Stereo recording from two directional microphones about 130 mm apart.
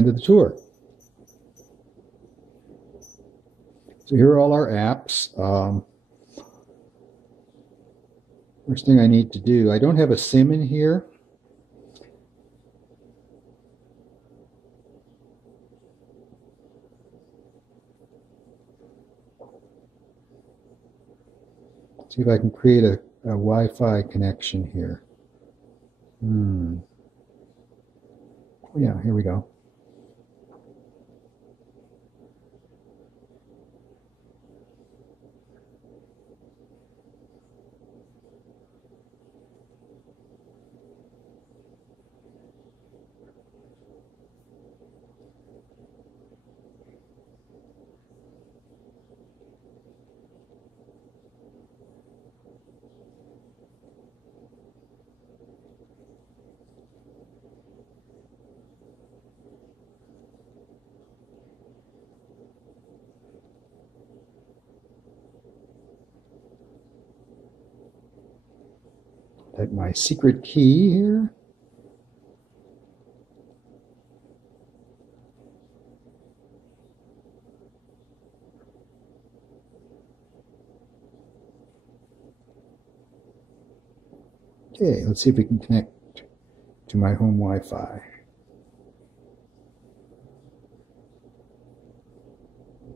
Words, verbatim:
into the tour. So here are all our apps. Um, first thing I need to do, I don't have a sim in here. See if I can create a, a Wi-Fi connection here. Hmm. Yeah, here we go. Type my secret key here. Okay, let's see if we can connect to my home Wi-Fi.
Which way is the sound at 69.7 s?
10° left (ahead or behind).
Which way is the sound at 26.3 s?
10° left (ahead or behind).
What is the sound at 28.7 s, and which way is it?
Speech, 20° left (ahead or behind).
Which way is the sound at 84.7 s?
15° left (ahead or behind).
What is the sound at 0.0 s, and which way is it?
Speech, 15° left (ahead or behind).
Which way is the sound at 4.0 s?
15° left (ahead or behind).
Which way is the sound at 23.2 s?
15° left (ahead or behind).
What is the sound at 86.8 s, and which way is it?
Speech, 20° left (ahead or behind).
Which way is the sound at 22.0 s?
15° left (ahead or behind).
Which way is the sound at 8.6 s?
15° left (ahead or behind).